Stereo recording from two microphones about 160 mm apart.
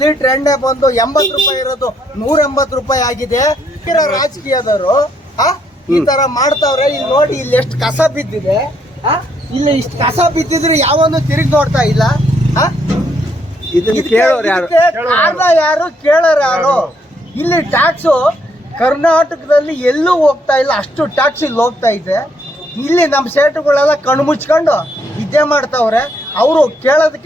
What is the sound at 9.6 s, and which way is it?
A man's voice, 40° right (ahead or behind).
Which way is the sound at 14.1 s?
10° left (ahead or behind).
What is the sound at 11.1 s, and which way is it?
Speech, 15° right (ahead or behind).